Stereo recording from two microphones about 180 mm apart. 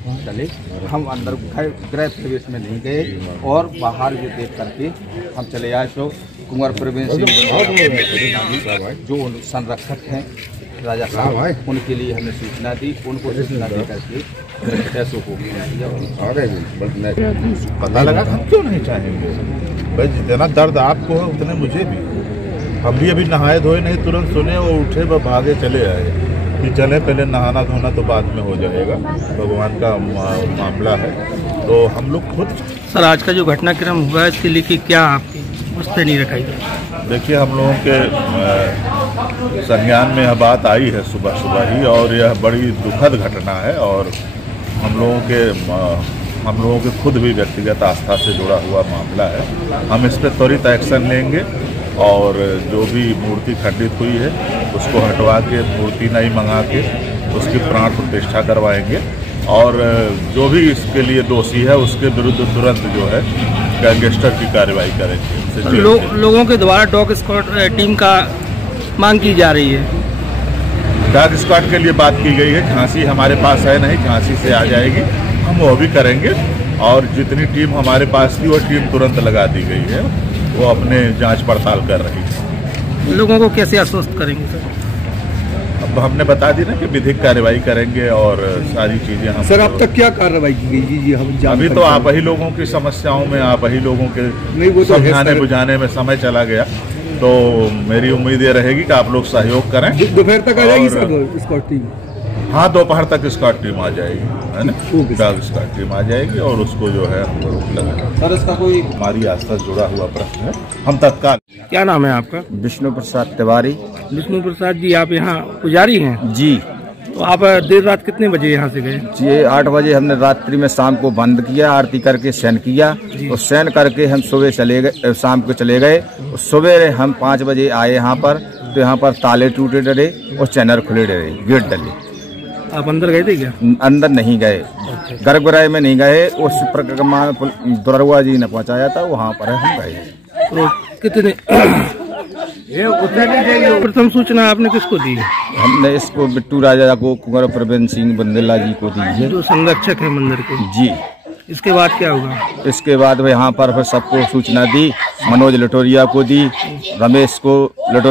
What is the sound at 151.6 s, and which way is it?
Speech, 10° right (ahead or behind).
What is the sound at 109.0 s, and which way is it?
A man's voice, 15° right (ahead or behind).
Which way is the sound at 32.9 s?
10° right (ahead or behind).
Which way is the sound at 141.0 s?
5° right (ahead or behind).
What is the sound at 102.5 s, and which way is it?
A man's voice, 10° right (ahead or behind).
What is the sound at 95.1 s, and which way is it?
A man's voice, 5° right (ahead or behind).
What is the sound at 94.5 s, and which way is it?
A man's voice, 50° left (ahead or behind).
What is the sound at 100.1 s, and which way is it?
A man's voice, 45° left (ahead or behind).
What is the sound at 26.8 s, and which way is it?
Speech, 10° right (ahead or behind).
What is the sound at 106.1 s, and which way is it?
A man's voice, 10° right (ahead or behind).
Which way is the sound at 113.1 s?
15° right (ahead or behind).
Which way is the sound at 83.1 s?
10° right (ahead or behind).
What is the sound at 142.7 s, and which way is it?
A man's voice, 20° left (ahead or behind).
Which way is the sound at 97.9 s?
10° right (ahead or behind).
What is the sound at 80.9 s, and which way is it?
Speech, 10° right (ahead or behind).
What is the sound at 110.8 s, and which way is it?
Speech, 15° right (ahead or behind).